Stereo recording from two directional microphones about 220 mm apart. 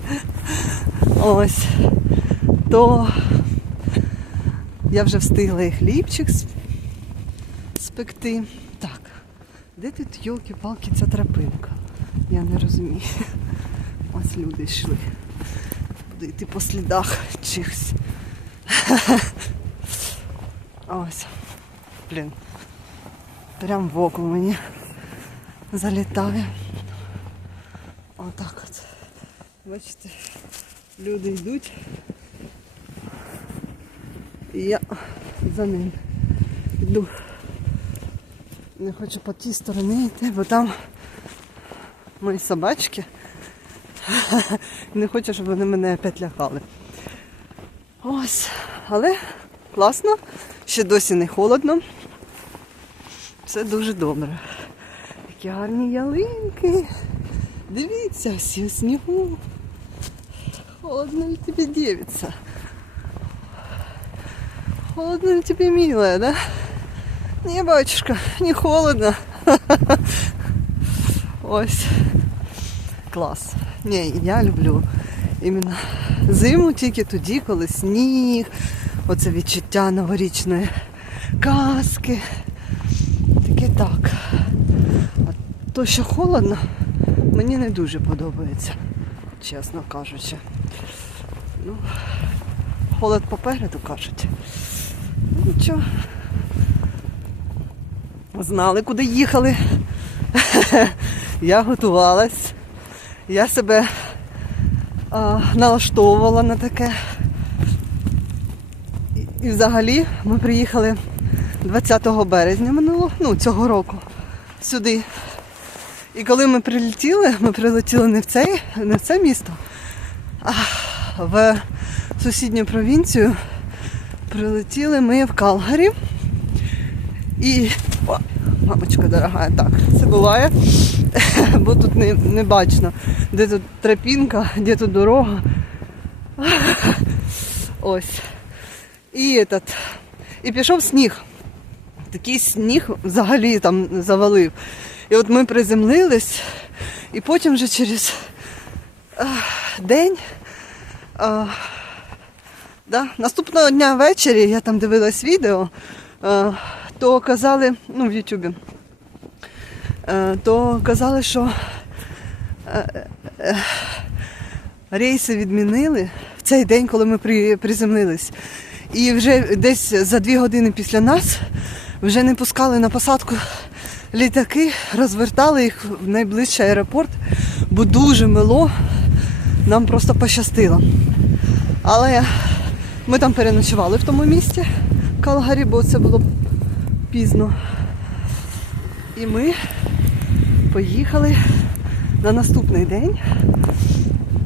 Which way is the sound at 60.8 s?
25° left (ahead or behind).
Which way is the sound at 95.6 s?
5° left (ahead or behind).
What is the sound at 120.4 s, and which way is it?
Speech, centre (ahead or behind).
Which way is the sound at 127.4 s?
5° left (ahead or behind).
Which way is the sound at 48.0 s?
5° left (ahead or behind).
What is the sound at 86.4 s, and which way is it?
Speech, centre (ahead or behind).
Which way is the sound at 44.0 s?
15° left (ahead or behind).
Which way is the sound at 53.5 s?
Centre (ahead or behind).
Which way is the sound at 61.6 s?
10° left (ahead or behind).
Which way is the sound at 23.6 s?
Centre (ahead or behind).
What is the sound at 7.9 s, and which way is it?
Speech, centre (ahead or behind).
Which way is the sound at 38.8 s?
20° left (ahead or behind).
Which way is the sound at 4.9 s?
Centre (ahead or behind).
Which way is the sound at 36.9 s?
10° left (ahead or behind).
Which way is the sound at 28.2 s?
15° left (ahead or behind).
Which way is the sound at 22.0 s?
Centre (ahead or behind).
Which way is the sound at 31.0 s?
35° left (ahead or behind).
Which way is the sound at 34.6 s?
5° left (ahead or behind).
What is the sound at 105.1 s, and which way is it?
Speech, 5° left (ahead or behind).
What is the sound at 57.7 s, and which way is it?
Speech, 25° left (ahead or behind).